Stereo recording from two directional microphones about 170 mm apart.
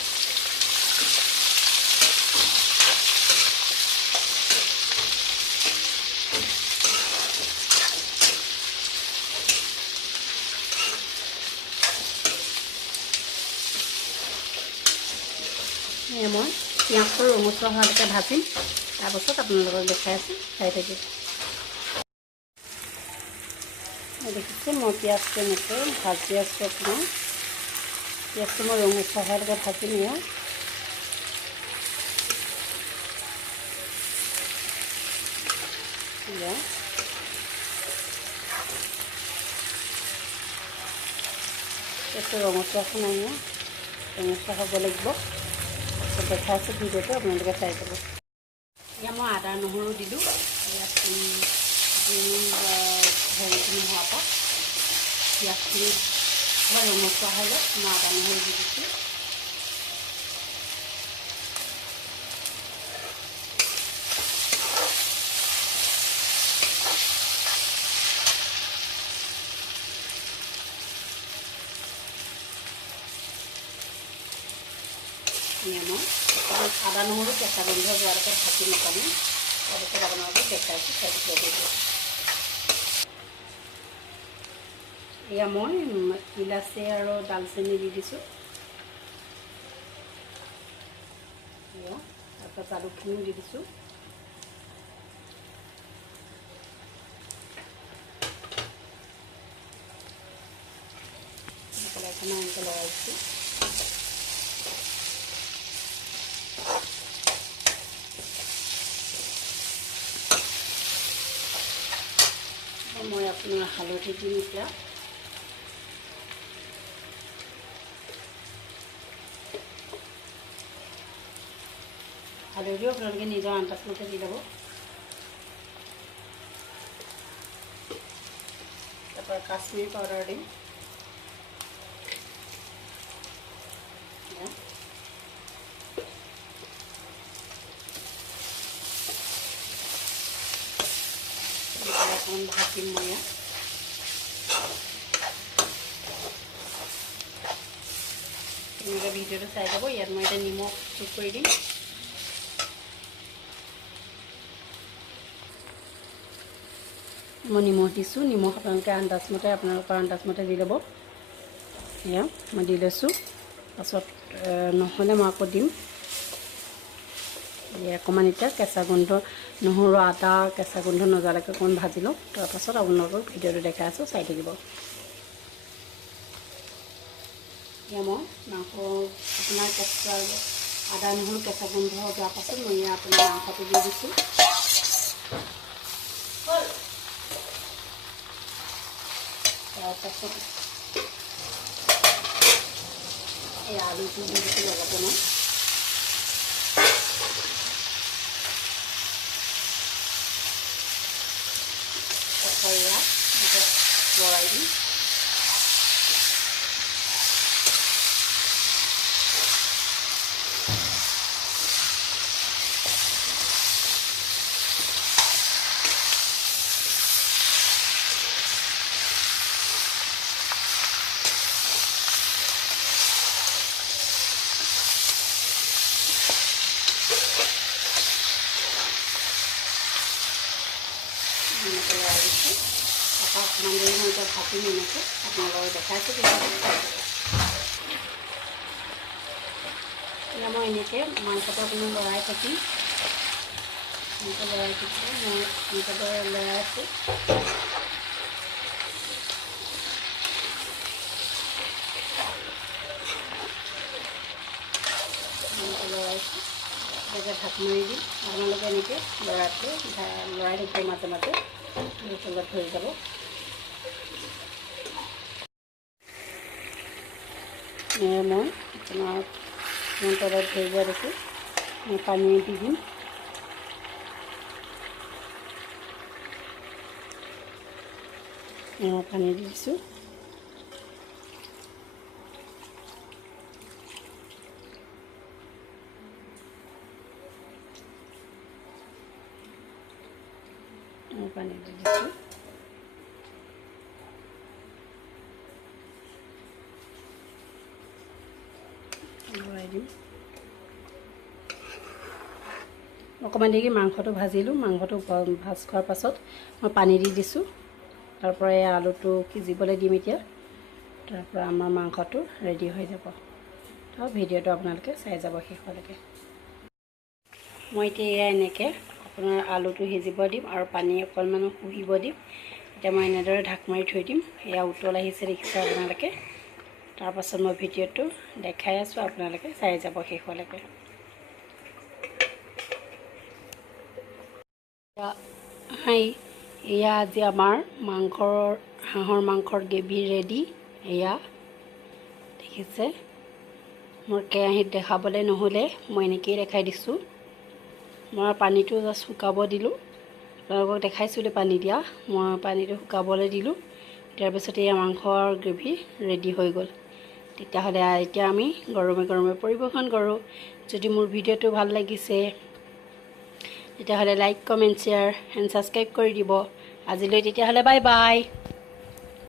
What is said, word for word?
মই পিঁয়াজটো ৰঙচুৱা হোৱালৈকে ভাজিম, তাৰপাছত আপোনালোকক দেখাই আছোঁ, চাই থাকিব। দেখিছে মই পিঁয়াজটো এনেকৈ ভাজি আছোঁ। আপোনাৰ পিঁয়াজটো মই ৰঙচুৱা হোৱালৈকে ভাজিম। এয়া এয়া পিঁয়াজটো ৰঙচুৱা হোৱা নাই, ৰঙচুৱা হ'ব লাগিব। দেখাইছোঁ ভিডিঅ'টো, আপোনালোকে চাই যাব। এতিয়া মই আদা নহৰু দিলোঁ ইয়াত হেৰিখিনি হোৱাৰ পৰা পিঁয়াজখিনি মই ৰঙচুৱা হ'লে মই আদা নহৰু দি দিছোঁ। মই আদা নহৰু কেঁচা গোন্ধ যোৱালৈকে ভাজি নাপালোঁ, তাৰপিছত আপোনালোকক দেখাইছোঁ, খাই দিব। এয়া মই ইলাচি আৰু ডালচেনি দি দিছোঁ। এয়া তাৰপিছত জালুকখিনিও দি দিছোঁ। কলাইখনৰ এনেকৈ লগাই দিছোঁ। মই আপোনাৰ হালধি দিম এতিয়া। হালধিও আপোনালোকে নিজৰ আন্দাজমতে দি ল'ব। তাৰপৰা কাশ্মীৰ পাউডাৰ দিম। অকণমান ভাজিম মই ইয়াত। এনেকৈ ভিডিঅ'টো চাই যাব। ইয়াত মই এতিয়া নিমখ যোগ কৰি দিম। মই নিমখ দিছোঁ। নিমখ আপোনালোকে আন্দাজমতে আপোনালোকৰ আন্দাজমতে দি ল'ব। এয়া মই দি লৈছোঁ। পাছত নহ'লে মই আকৌ দিম। অকণমান এতিয়া কেঁচা গোন্ধ নহৰু আদা কেঁচা গোন্ধ নজালৈকে অকণমান ভাজি লওঁ, তাৰপাছত আপোনালোকক ভিডিঅ'টো দেখাই আছোঁ, চাই থাকিব। এয়া মই মাংস আপোনাৰ কেঁচা আদা নহৰু কেঁচা গোন্ধ যোৱাৰ পাছত মই ইয়াত আপোনাৰ মাংসটো দি দিছোঁ। তারপর এই আলু দিয়ে দিতে লাগাবো না। এটা লড়াই দিই। অকণমান দেৰি মই এতিয়া ভাজি নিমখে আপোনালোকক দেখাইছোঁ। এতিয়া মই এনেকৈ মাংসটো অকণমান লৰাই থাকিম। এনেকৈ লৰাই থাকিলে মই মাংসটো লৰাই আছোঁ। এনেকৈ লৰাইছোঁ। এনেকৈ ঢাক মাৰি দিম। আপোনালোকে এনেকৈ লৰাটো লৰাই থাকিব মাজে মাজে, তলত ধৰি যাব। মই আপোনাৰ তলত ধৰি যোৱা দেখি পানী দি দিম। পানী দি দিছোঁ। পানী দি দিছোঁ। লৰাই দিম। অকণমান দেৰি মাংসটো ভাজিলোঁ। মাংসটো ভাজ খোৱাৰ পাছত মই পানী দি দিছোঁ। তাৰপৰা এই আলুটো সিজিবলৈ দিম এতিয়া। তাৰপৰা আমাৰ মাংসটো ৰেডি হৈ যাব। তো ভিডিঅ'টো আপোনালোকে চাই যাব শেষলৈকে। মই এতিয়া এয়া এনেকৈ আপোনাৰ আলুটো সিজিব দিম আৰু পানী অকণমান শুহিব দিম। এতিয়া মই এনেদৰে ঢাক মাৰি থৈ দিম। এয়া উতল আহিছে দেখিছে আপোনালোকে। তাৰপাছত মই ভিডিঅ'টো দেখাই আছোঁ, আপোনালোকে চাই যাব শেষলৈকে। হাই, এয়া আজি আমাৰ মাংসৰ হাঁহৰ মাংসৰ গ্ৰেভি ৰেডি। এয়া দেখিছে, মোৰ কেৰাহীত দেখাবলৈ নহ'লে মই এনেকৈয়ে দেখাই দিছোঁ। মই পানীটো জাষ্ট শুকাব দিলোঁ। আপোনালোকক দেখাইছিলোঁ পানী দিয়া। মই পানীটো শুকাবলৈ দিলোঁ। তাৰপিছত এই মাংসৰ গ্ৰেভি ৰেডি হৈ গ'ল। তেতিয়াহ'লে এতিয়া আমি গৰমে গৰমে পৰিৱেশন কৰোঁ। যদি মোৰ ভিডিঅ'টো ভাল লাগিছে তেতিয়াহ'লে like, comment, share and subscribe কৰি দিব। আজিলৈ তেতিয়াহ'লে বাই বাই।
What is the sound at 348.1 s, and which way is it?
Speech, centre (ahead or behind).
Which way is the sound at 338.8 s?
Centre (ahead or behind).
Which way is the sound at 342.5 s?
Centre (ahead or behind).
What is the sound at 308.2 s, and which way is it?
A woman's voice, 45° left (ahead or behind).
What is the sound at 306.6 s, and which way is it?
A woman's voice, 50° left (ahead or behind).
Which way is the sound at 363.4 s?
Centre (ahead or behind).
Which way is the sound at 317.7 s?
Centre (ahead or behind).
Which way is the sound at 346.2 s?
Centre (ahead or behind).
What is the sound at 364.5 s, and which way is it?
Speech, centre (ahead or behind).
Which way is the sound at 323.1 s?
Centre (ahead or behind).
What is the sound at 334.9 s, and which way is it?
A woman's voice, centre (ahead or behind).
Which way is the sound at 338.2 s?
15° left (ahead or behind).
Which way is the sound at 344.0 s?
Centre (ahead or behind).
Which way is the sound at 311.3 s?
50° left (ahead or behind).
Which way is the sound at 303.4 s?
45° left (ahead or behind).